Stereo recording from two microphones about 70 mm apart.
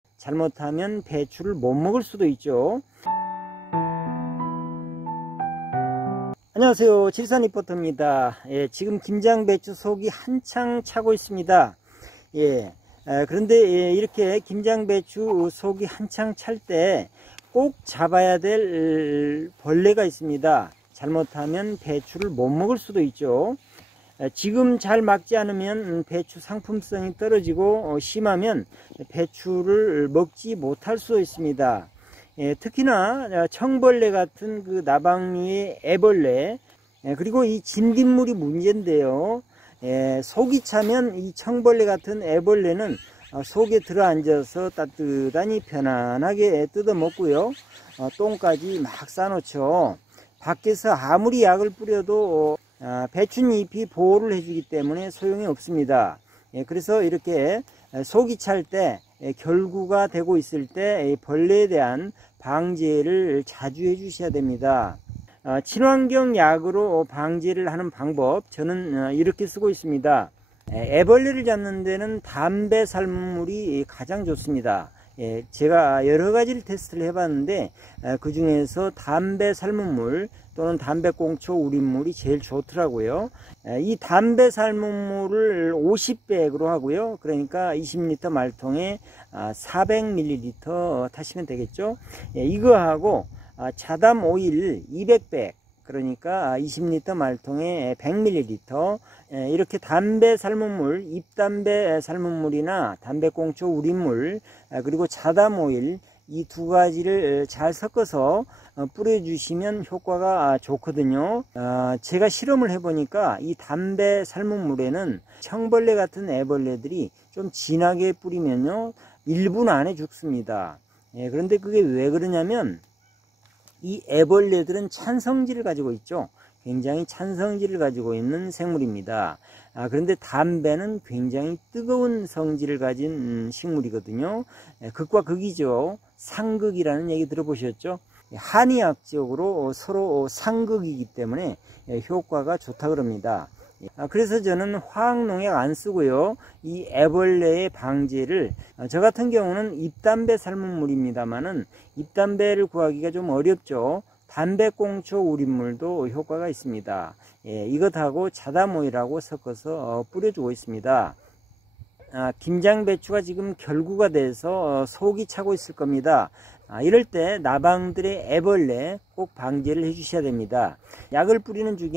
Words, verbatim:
잘못하면 배추를 못 먹을 수도 있죠. 안녕하세요, 질산 리포터입니다. 예, 지금 김장배추 속이 한창 차고 있습니다. 예, 아, 그런데 예, 이렇게 김장배추 속이 한창 찰 때 꼭 잡아야 될 벌레가 있습니다. 잘못하면 배추를 못 먹을 수도 있죠. 지금 잘 막지 않으면 배추 상품성이 떨어지고 심하면 배추를 먹지 못할 수 있습니다. 예, 특히나 청벌레 같은 그 나방류의 애벌레, 예, 그리고 이 진딧물이 문제인데요. 예, 속이 차면 이 청벌레 같은 애벌레는 속에 들어앉아서 따뜻하니 편안하게 뜯어 먹고요. 어, 똥까지 막 싸놓죠. 밖에서 아무리 약을 뿌려도 어, 배춧잎이 보호를 해주기 때문에 소용이 없습니다. 예, 그래서 이렇게 속이 찰 때, 결구가 되고 있을 때 벌레에 대한 방제를 자주 해주셔야 됩니다. 어, 친환경 약으로 방제를 하는 방법, 저는 이렇게 쓰고 있습니다. 애벌레를 잡는 데는 담배 살물이 가장 좋습니다. 예, 제가 여러 가지를 테스트를 해봤는데 그 중에서 담배 삶은 물 또는 담배꽁초 우린 물이 제일 좋더라고요. 이 담배 삶은 물을 오십 백으로 하고요. 그러니까 이십 리터 말통에 사백 밀리리터 타시면 되겠죠. 예, 이거하고 자담 오일 이백 백, 그러니까 이십 리터 말통에 백 밀리리터, 이렇게 담배 삶은 물, 잎담배 삶은 물이나 담배꽁초 우린 물, 그리고 자담 오일, 이 두 가지를 잘 섞어서 뿌려주시면 효과가 좋거든요. 제가 실험을 해보니까 이 담배 삶은 물에는 청벌레 같은 애벌레들이 좀 진하게 뿌리면요, 일 분 안에 죽습니다. 그런데 그게 왜 그러냐면 이 애벌레들은 찬성질을 가지고 있죠. 굉장히 찬성질을 가지고 있는 생물입니다. 아, 그런데 담배는 굉장히 뜨거운 성질을 가진 식물이거든요. 극과 극이죠. 상극이라는 얘기 들어보셨죠? 한의학적으로 서로 상극이기 때문에 효과가 좋다 그럽니다. 아, 그래서 저는 화학농약 안 쓰고요, 이 애벌레의 방제를, 저 같은 경우는 잎담배 삶은 물입니다만은 잎담배를 구하기가 좀 어렵죠. 담배꽁초 우린물도 효과가 있습니다. 예, 이것하고 자담오일하고 섞어서 뿌려주고 있습니다. 아, 김장배추가 지금 결구가 돼서 속이 차고 있을 겁니다. 아, 이럴 때 나방들의 애벌레 꼭 방제를 해 주셔야 됩니다. 약을 뿌리는 중에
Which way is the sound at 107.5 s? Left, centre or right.
Right.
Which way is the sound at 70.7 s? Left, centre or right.
Right.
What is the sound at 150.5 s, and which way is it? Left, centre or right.
Speech, right.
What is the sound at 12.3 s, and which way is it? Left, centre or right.
Speech, right.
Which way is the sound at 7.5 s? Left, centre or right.
Right.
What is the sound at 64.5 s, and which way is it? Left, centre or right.
Speech, right.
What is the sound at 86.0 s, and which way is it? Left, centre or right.
Speech, right.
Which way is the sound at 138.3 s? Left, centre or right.
Right.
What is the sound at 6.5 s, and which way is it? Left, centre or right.
Speech, right.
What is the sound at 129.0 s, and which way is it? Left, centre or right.
Speech, right.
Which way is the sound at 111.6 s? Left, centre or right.
Right.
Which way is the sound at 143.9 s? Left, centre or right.
Right.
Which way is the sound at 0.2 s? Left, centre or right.
Right.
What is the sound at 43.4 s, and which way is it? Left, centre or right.
Speech, right.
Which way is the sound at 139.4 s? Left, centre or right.
Right.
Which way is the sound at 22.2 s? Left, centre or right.
Centre.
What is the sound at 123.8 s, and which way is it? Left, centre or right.
Speech, right.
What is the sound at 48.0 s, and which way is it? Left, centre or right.
Speech, right.